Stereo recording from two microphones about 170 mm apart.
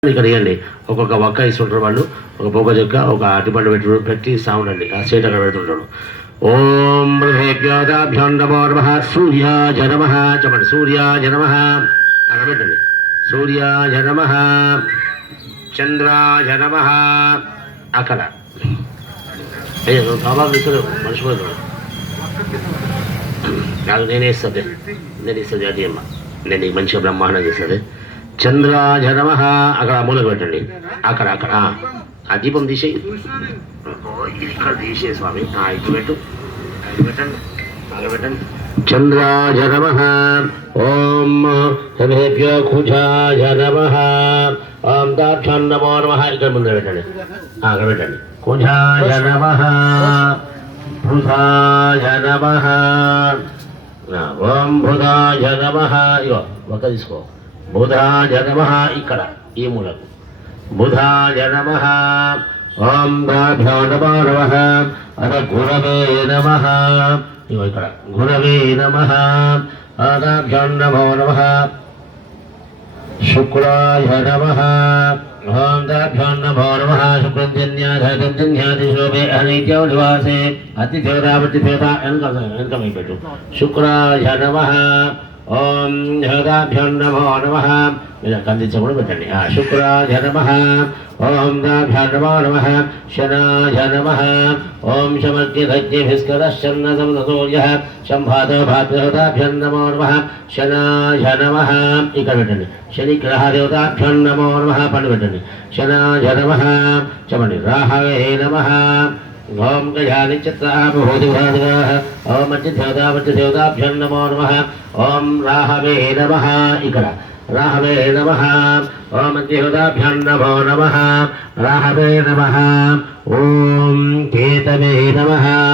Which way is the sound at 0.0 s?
15° right (ahead or behind).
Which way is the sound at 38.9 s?
15° right (ahead or behind).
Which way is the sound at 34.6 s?
15° right (ahead or behind).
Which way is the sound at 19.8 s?
20° right (ahead or behind).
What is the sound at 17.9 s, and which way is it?
A man's voice, 15° right (ahead or behind).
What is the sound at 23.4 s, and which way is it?
A man's voice, 15° right (ahead or behind).